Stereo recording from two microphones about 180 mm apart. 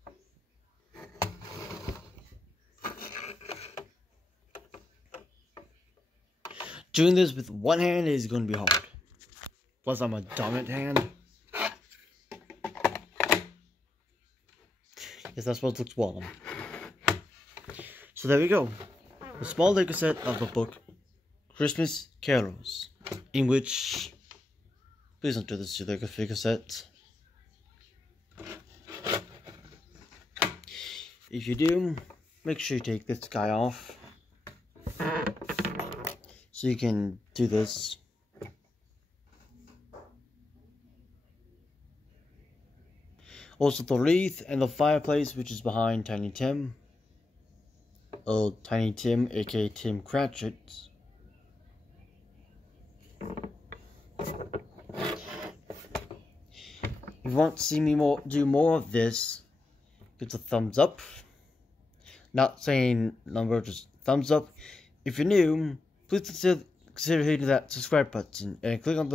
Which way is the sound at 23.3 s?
5° right (ahead or behind).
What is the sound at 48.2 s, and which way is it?
Speech, 5° left (ahead or behind).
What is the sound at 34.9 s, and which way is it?
Coin, 5° left (ahead or behind).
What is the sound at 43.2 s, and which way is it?
Speech, 5° left (ahead or behind).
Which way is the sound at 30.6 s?
Centre (ahead or behind).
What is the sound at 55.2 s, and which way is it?
Filing, 5° right (ahead or behind).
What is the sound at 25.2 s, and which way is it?
Speech, centre (ahead or behind).